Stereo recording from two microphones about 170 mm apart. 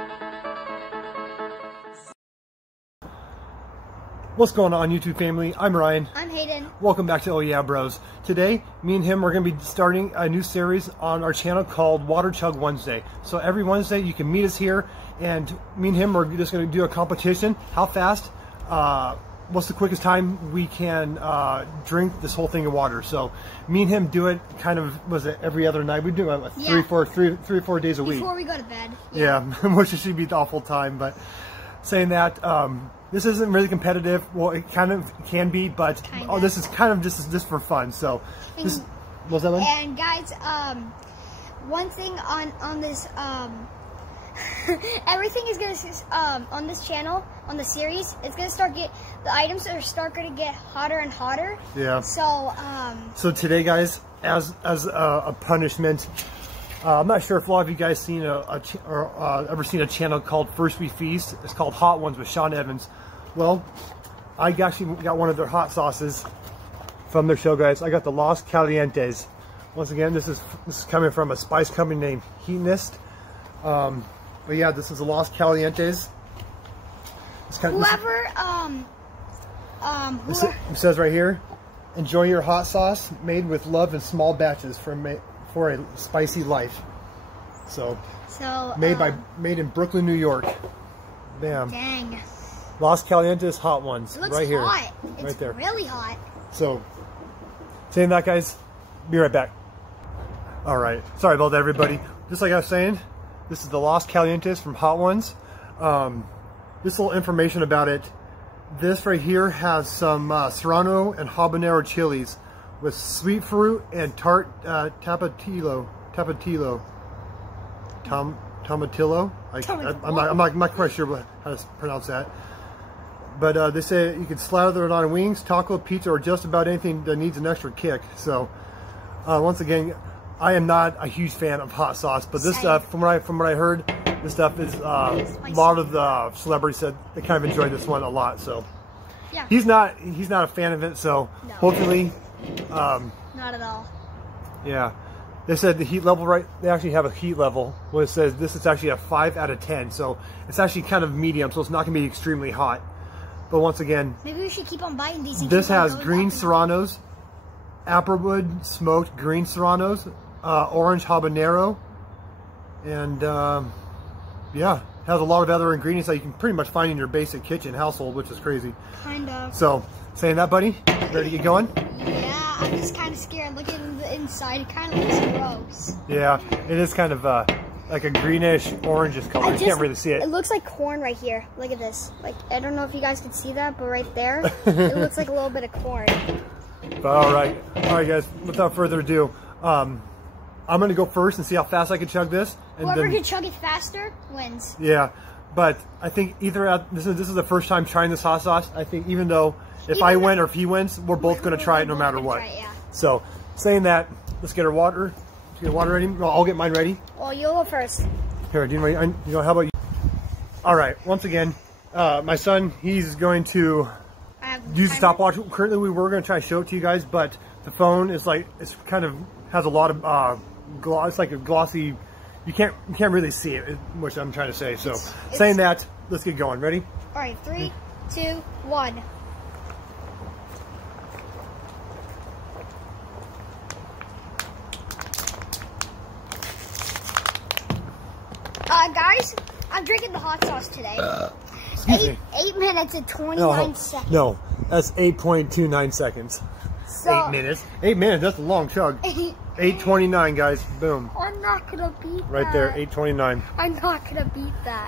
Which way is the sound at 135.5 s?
10° right (ahead or behind).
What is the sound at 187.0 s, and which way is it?
Speech, 10° right (ahead or behind).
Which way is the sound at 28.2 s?
15° left (ahead or behind).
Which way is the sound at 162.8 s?
15° right (ahead or behind).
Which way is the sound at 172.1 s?
15° left (ahead or behind).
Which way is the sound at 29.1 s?
15° right (ahead or behind).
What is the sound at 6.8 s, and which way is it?
Speech, 10° right (ahead or behind).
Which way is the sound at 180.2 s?
15° left (ahead or behind).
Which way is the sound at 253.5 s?
20° left (ahead or behind).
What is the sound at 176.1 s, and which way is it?
A man's voice, 10° right (ahead or behind).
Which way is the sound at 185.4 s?
15° left (ahead or behind).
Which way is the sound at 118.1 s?
15° right (ahead or behind).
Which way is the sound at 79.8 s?
10° left (ahead or behind).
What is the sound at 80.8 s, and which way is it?
Speech, 20° right (ahead or behind).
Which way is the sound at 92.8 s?
25° right (ahead or behind).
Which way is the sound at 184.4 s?
20° right (ahead or behind).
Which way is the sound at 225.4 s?
15° right (ahead or behind).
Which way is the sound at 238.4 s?
10° right (ahead or behind).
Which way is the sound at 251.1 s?
20° left (ahead or behind).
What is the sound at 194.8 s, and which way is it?
Speech, 15° right (ahead or behind).